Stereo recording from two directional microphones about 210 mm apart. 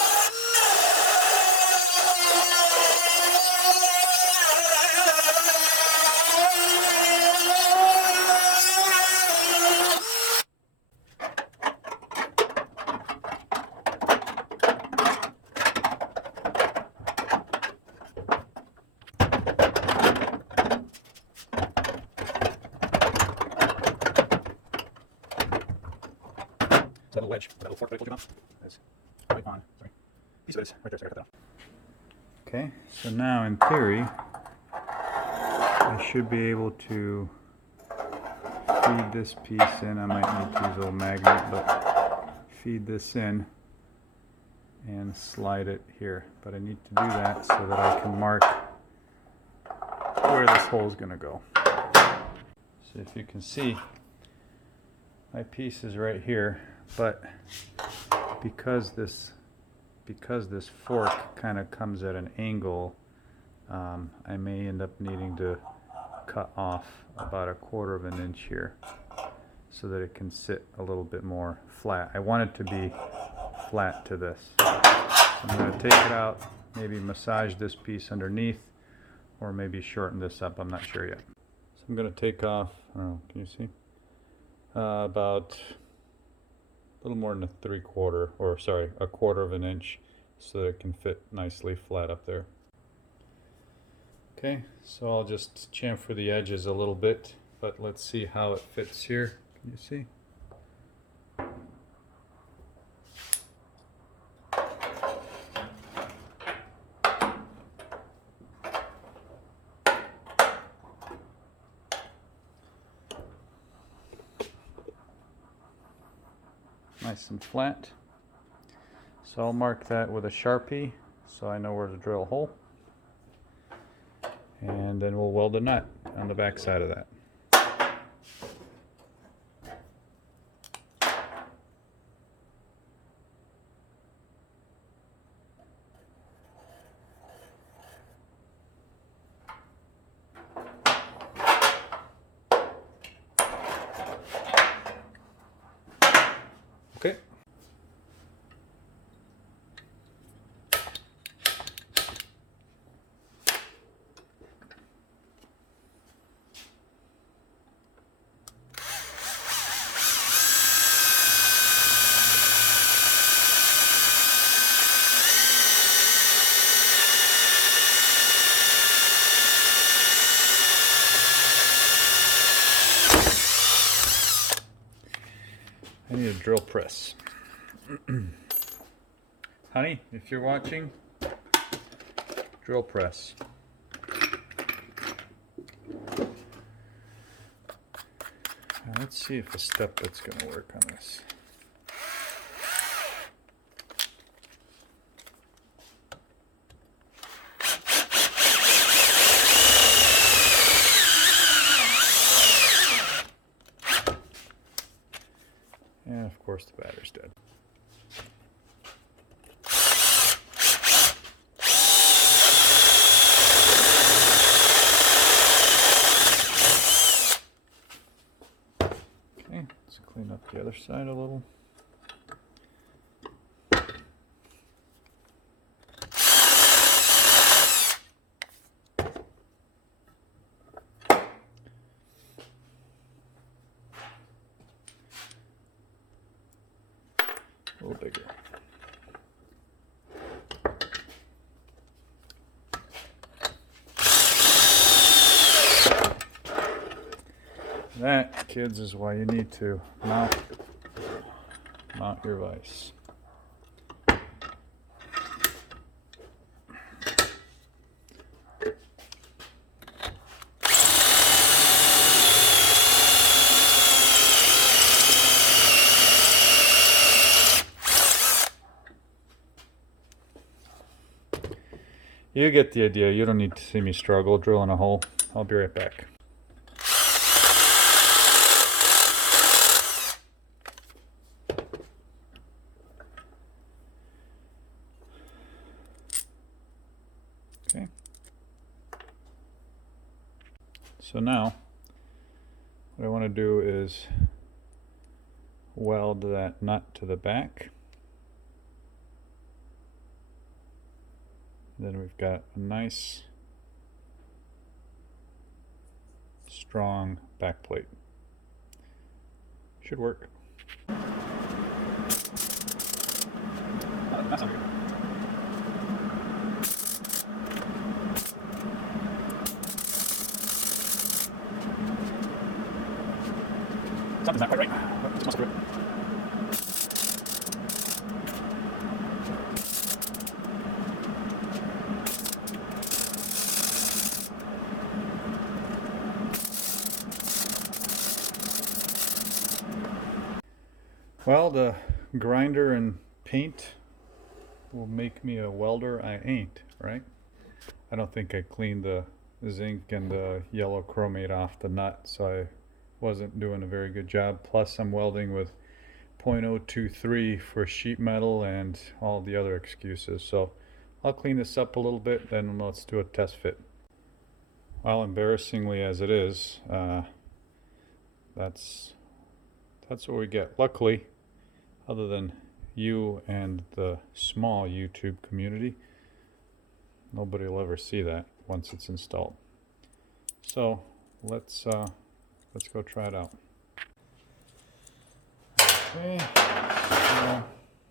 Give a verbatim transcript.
Is that a wedge? That little fork that I told you about? That's right on. Sorry. Piece of it is right there, so I got that off. Okay, so now in theory, I should be able to feed this piece in. I might need to use a little magnet, but feed this in and slide it here. But I need to do that so that I can mark where this hole is going to go. So if you can see, my piece is right here, but because this because this fork kind of comes at an angle, um, I may end up needing to cut off about a quarter of an inch here so that it can sit a little bit more flat. I want it to be flat to this. So I'm going to take it out, maybe massage this piece underneath, or maybe shorten this up. I'm not sure yet. So I'm going to take off, oh, can you see? Uh, about a little more than a three quarter, or sorry, a quarter of an inch, so that it can fit nicely flat up there. Okay, so I'll just chamfer the edges a little bit, but let's see how it fits here. Can you see? Nice and flat. So I'll mark that with a Sharpie so I know where to drill a hole. And then we'll weld a nut on the back side of that. Okay. I need a drill press. Honey, if you're watching, drill press. Now let's see if a step that's going to work on this. And of course the battery's dead. Okay, let's clean up the other side a little. A little bigger. That, kids, is why you need to mount, mount your vise. You get the idea. You don't need to see me struggle drilling a hole. I'll be right back. Okay. So now, what I want to do is weld that nut to the back. Then we've got a nice, strong back plate. Should work. Oh, that's not good. Something's not quite right. Oh, this must be right. Well, the grinder and paint will make me a welder. I ain't, right? I don't think I cleaned the zinc and the yellow chromate off the nut, so I wasn't doing a very good job. Plus, I'm welding with point oh two three for sheet metal and all the other excuses. So I'll clean this up a little bit, then let's do a test fit. Well, embarrassingly as it is, uh, that's that's what we get. Luckily, other than you and the small YouTube community, nobody will ever see that once it's installed. So let's uh, let's go try it out. Okay, so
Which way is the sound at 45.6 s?
10° left (ahead or behind).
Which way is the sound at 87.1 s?
25° right (ahead or behind).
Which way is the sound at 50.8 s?
10° left (ahead or behind).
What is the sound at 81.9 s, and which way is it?
Speech, 25° right (ahead or behind).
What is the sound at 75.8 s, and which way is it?
Speech, 10° left (ahead or behind).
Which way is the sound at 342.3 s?
45° right (ahead or behind).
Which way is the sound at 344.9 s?
45° right (ahead or behind).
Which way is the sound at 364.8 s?
40° right (ahead or behind).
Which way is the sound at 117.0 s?
15° left (ahead or behind).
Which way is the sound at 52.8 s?
5° left (ahead or behind).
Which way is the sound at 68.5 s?
5° left (ahead or behind).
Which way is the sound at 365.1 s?
40° right (ahead or behind).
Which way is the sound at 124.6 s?
30° left (ahead or behind).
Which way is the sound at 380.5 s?
45° right (ahead or behind).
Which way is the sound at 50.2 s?
15° left (ahead or behind).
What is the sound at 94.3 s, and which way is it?
Speech, 40° left (ahead or behind).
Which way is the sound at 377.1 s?
45° right (ahead or behind).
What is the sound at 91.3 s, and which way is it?
Speech, 30° right (ahead or behind).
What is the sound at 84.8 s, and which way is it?
Speech, 25° right (ahead or behind).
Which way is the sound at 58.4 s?
5° left (ahead or behind).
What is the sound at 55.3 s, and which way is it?
Speech, 10° left (ahead or behind).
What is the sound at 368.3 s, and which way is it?
Speech, 40° right (ahead or behind).